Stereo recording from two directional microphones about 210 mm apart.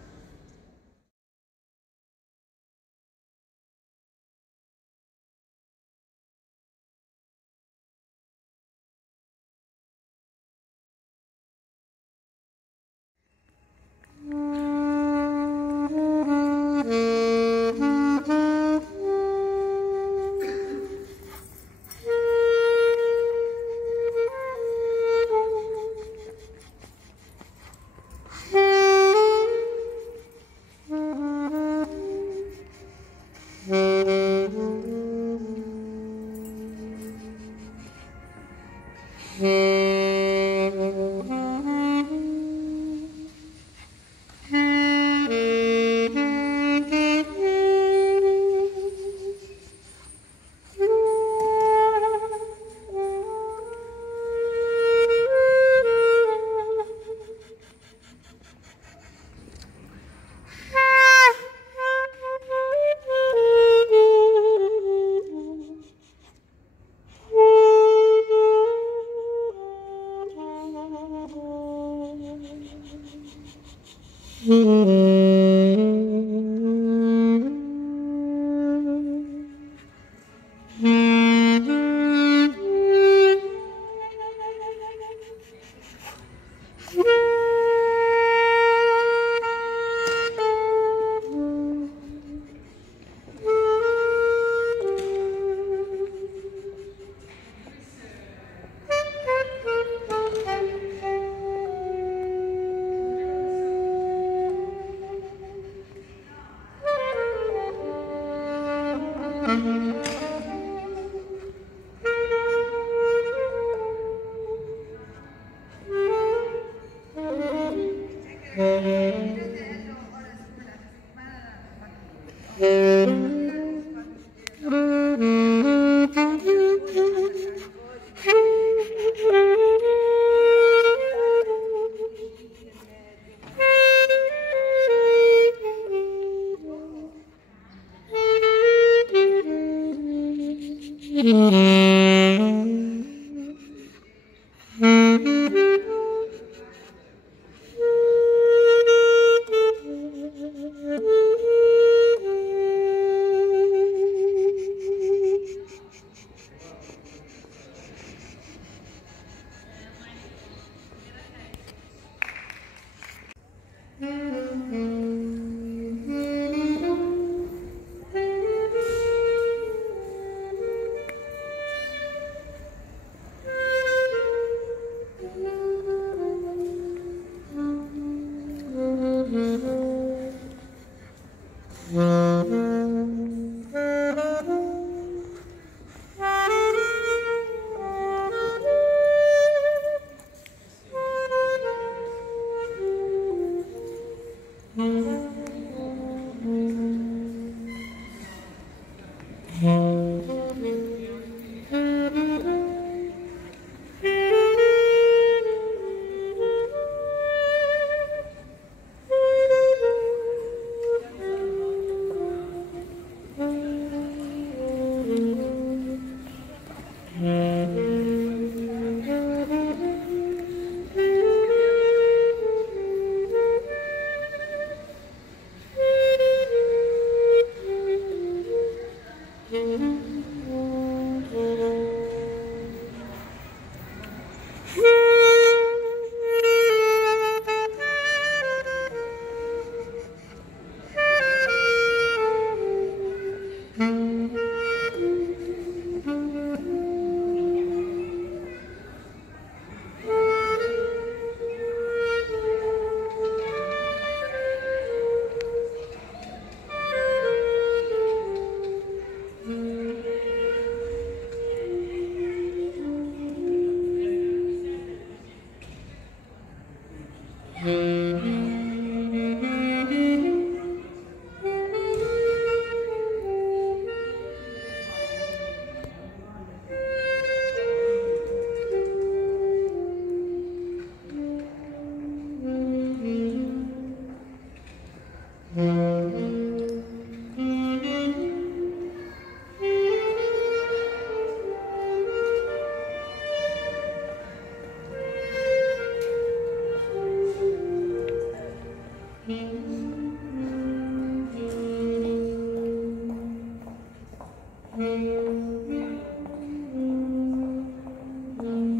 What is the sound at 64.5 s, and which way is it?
Music, 30° left (ahead or behind).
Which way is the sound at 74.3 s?
35° right (ahead or behind).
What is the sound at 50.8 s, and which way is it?
Music, 15° right (ahead or behind).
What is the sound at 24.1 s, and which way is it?
Music, 5° right (ahead or behind).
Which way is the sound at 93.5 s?
Centre (ahead or behind).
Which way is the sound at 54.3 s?
10° right (ahead or behind).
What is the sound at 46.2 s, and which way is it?
Saxophone, 35° right (ahead or behind).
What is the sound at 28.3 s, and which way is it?
Music, 15° right (ahead or behind).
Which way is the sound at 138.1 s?
25° left (ahead or behind).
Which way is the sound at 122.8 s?
20° right (ahead or behind).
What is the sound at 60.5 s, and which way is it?
Music, centre (ahead or behind).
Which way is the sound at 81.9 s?
50° left (ahead or behind).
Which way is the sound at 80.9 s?
35° left (ahead or behind).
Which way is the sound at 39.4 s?
25° right (ahead or behind).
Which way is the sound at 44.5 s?
40° right (ahead or behind).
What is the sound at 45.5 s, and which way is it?
Music, 60° right (ahead or behind).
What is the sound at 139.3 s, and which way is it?
Music, 45° left (ahead or behind).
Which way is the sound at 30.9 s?
10° right (ahead or behind).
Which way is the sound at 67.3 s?
30° left (ahead or behind).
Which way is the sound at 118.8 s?
10° right (ahead or behind).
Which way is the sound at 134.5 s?
50° right (ahead or behind).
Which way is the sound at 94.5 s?
15° right (ahead or behind).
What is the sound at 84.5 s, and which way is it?
Music, 45° left (ahead or behind).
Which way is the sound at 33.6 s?
15° right (ahead or behind).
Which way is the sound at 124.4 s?
5° right (ahead or behind).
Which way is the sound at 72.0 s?
Centre (ahead or behind).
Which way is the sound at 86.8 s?
15° left (ahead or behind).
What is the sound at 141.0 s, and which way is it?
Music, 25° left (ahead or behind).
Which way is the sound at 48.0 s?
25° right (ahead or behind).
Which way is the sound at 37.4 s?
25° right (ahead or behind).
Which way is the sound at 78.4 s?
5° left (ahead or behind).